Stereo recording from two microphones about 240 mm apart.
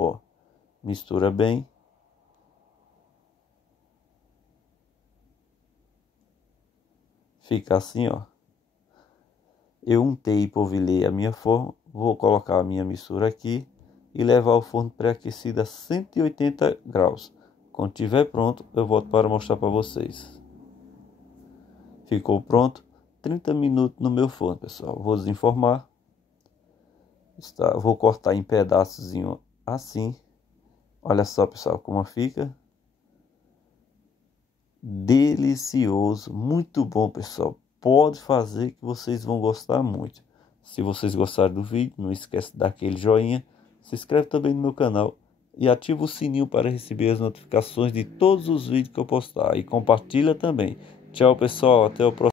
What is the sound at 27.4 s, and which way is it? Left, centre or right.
Speech, centre.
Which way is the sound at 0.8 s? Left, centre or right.
Centre.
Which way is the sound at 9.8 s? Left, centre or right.
Centre.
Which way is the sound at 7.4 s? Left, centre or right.
Centre.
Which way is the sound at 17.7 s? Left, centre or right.
Centre.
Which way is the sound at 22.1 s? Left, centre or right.
Centre.